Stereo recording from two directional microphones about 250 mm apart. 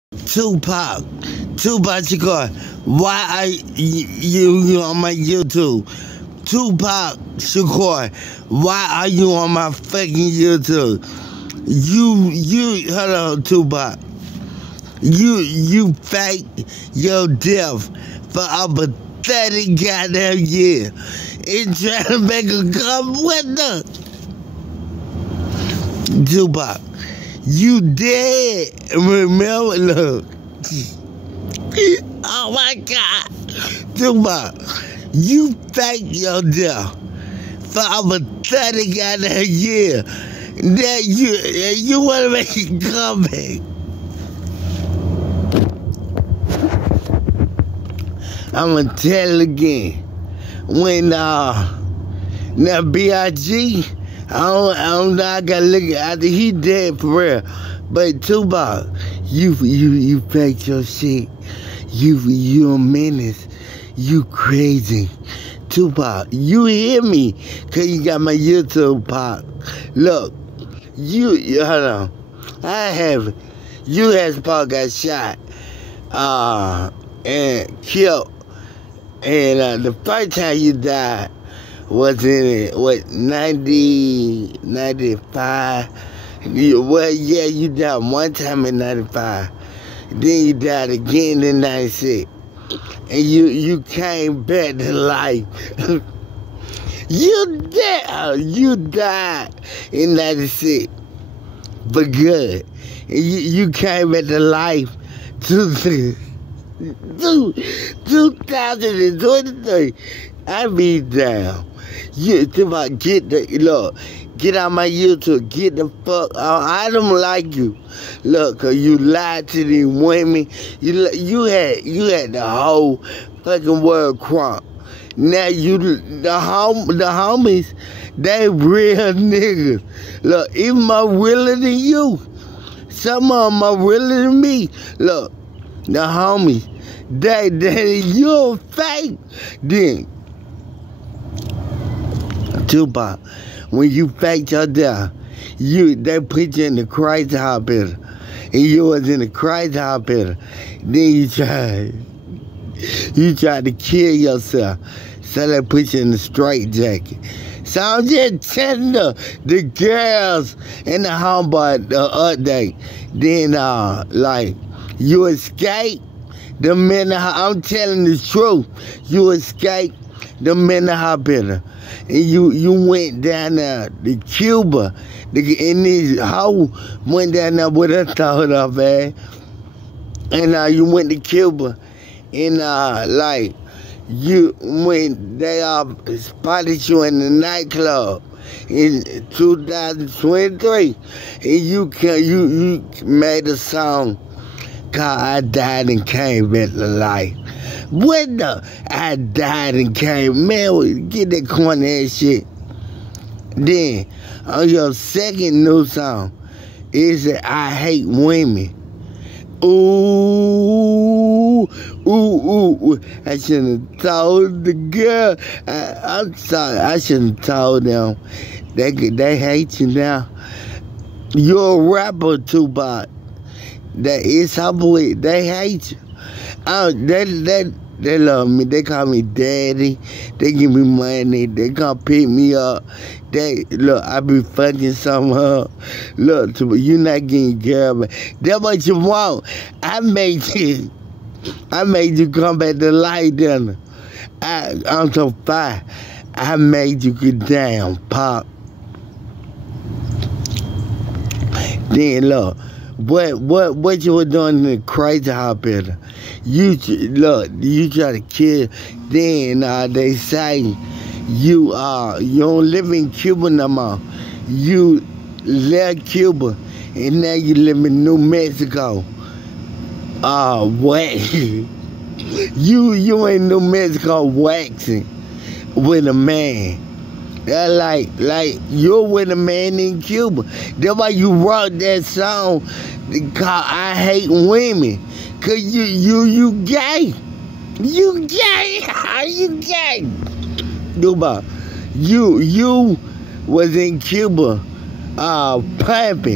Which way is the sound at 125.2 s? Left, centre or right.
Centre.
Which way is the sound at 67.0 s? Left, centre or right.
Centre.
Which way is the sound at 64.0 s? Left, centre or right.
Centre.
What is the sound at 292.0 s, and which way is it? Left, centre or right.
Speech, centre.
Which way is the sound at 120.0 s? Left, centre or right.
Centre.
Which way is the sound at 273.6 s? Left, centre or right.
Centre.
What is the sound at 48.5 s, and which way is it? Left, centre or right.
Speech, centre.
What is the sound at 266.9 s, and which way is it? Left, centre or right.
Speech, centre.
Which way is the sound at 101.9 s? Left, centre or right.
Centre.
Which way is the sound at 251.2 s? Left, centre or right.
Centre.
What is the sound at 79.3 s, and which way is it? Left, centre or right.
A man's voice, centre.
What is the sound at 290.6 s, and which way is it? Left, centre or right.
Tick-tock, centre.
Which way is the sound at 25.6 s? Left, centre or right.
Centre.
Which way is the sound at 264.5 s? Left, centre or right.
Centre.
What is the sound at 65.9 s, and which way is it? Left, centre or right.
Speech, centre.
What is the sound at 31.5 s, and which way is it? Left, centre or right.
A man's voice, centre.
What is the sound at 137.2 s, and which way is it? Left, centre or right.
Speech, centre.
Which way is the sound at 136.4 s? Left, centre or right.
Centre.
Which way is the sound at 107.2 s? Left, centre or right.
Centre.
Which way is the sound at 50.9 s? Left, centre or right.
Centre.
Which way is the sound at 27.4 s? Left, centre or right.
Centre.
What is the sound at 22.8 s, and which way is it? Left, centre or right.
Speech, centre.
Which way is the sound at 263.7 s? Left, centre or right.
Centre.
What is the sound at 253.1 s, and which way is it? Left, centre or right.
Speech, centre.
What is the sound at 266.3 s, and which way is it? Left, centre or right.
A man's voice, centre.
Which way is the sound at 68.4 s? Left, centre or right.
Centre.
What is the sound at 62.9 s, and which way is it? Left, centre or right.
Speech, centre.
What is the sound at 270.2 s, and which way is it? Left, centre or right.
Speech, centre.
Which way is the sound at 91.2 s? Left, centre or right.
Centre.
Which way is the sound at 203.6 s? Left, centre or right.
Centre.